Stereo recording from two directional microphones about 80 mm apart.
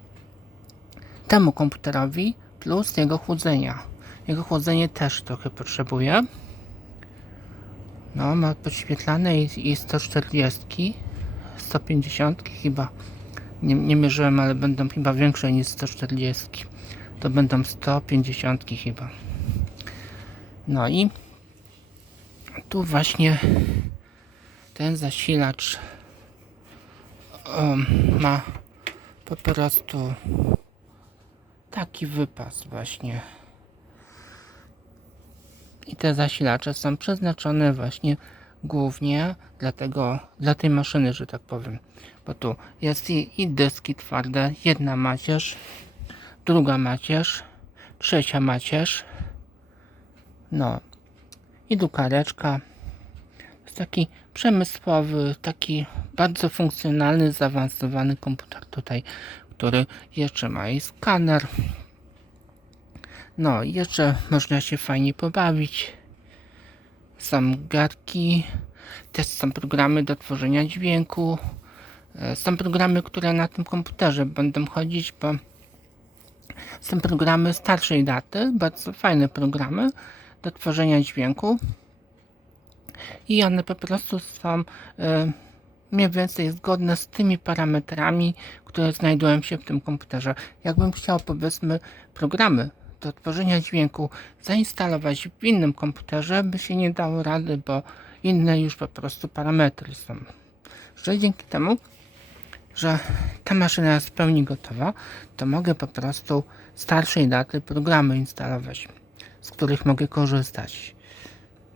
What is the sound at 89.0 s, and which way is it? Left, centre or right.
Speech, centre.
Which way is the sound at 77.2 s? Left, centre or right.
Left.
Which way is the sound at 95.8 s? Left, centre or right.
Left.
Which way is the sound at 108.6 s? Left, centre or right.
Left.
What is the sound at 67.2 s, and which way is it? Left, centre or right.
A woman's voice, centre.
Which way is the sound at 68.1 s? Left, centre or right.
Left.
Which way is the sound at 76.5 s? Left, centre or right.
Left.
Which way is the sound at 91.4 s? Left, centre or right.
Left.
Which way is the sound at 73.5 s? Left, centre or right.
Left.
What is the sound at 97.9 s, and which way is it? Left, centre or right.
Speech, centre.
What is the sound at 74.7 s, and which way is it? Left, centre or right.
Speech, left.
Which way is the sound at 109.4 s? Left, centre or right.
Left.